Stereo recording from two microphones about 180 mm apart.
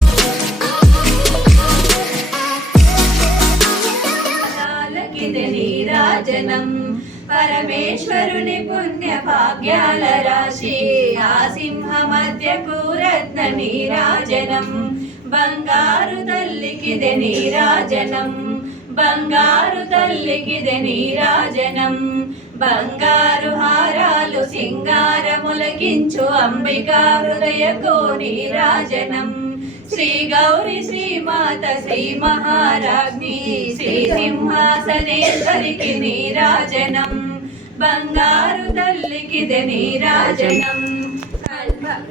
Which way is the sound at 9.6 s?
40° right (ahead or behind).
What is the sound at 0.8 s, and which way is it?
Music, centre (ahead or behind).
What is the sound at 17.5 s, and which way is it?
Singing, 40° right (ahead or behind).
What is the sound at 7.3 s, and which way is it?
A capella, 45° right (ahead or behind).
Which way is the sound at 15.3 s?
45° right (ahead or behind).